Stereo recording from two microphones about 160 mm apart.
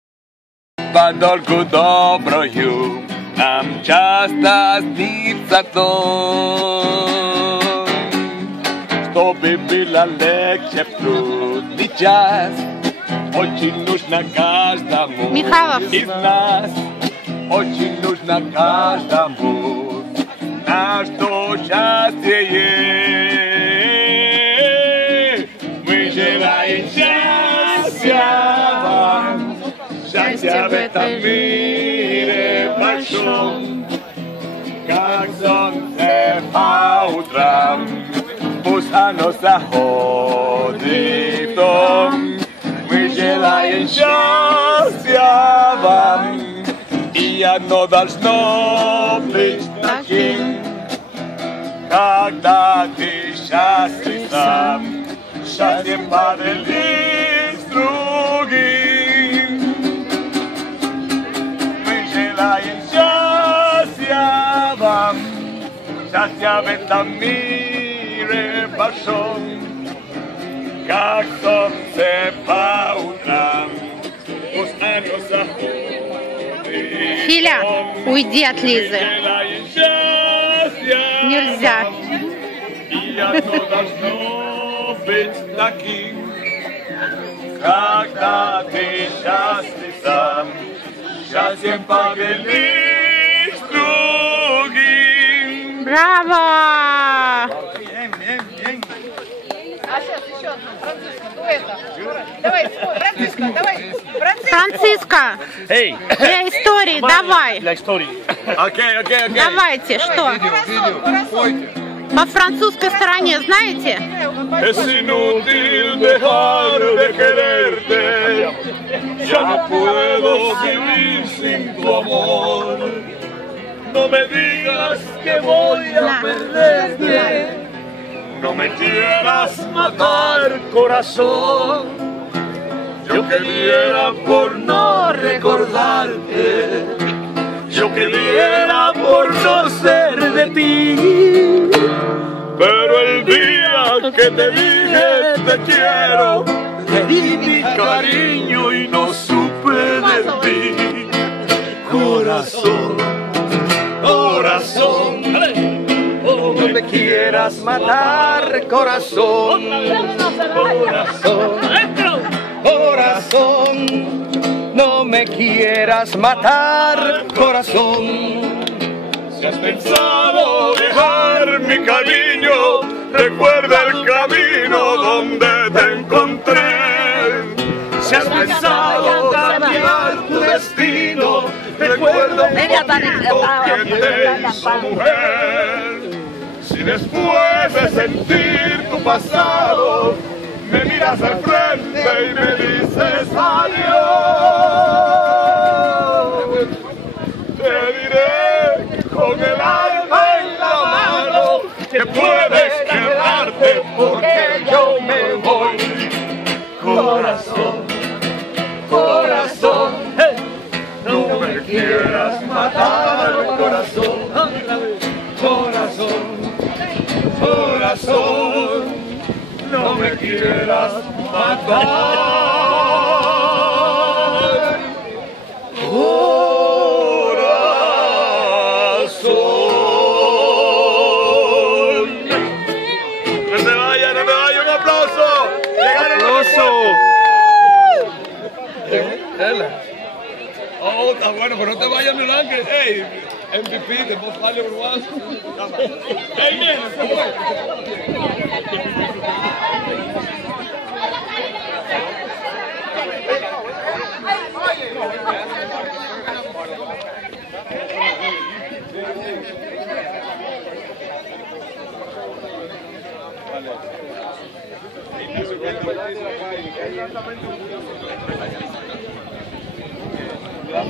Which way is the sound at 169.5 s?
40° right (ahead or behind).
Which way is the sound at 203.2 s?
10° right (ahead or behind).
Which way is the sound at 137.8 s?
Centre (ahead or behind).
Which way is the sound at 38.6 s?
10° right (ahead or behind).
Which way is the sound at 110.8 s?
35° left (ahead or behind).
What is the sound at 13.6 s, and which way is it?
Music, 35° right (ahead or behind).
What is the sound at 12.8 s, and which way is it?
Music, 10° right (ahead or behind).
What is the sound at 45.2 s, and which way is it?
Music, 20° right (ahead or behind).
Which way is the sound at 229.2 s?
70° left (ahead or behind).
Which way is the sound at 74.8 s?
55° right (ahead or behind).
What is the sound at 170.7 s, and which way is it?
Music, 20° right (ahead or behind).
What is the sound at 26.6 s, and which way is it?
Female singing, 60° right (ahead or behind).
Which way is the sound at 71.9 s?
5° right (ahead or behind).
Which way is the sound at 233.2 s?
15° left (ahead or behind).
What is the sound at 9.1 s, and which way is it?
Music, 20° right (ahead or behind).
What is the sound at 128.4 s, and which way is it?
Speech, 15° left (ahead or behind).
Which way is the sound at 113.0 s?
5° left (ahead or behind).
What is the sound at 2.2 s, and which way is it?
Music, 20° right (ahead or behind).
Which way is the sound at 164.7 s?
45° right (ahead or behind).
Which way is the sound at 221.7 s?
30° left (ahead or behind).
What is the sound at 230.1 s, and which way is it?
Opera, 65° left (ahead or behind).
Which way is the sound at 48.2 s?
15° left (ahead or behind).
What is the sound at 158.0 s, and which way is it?
Music, 10° left (ahead or behind).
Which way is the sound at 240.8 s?
65° left (ahead or behind).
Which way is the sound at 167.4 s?
60° left (ahead or behind).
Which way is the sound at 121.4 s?
15° right (ahead or behind).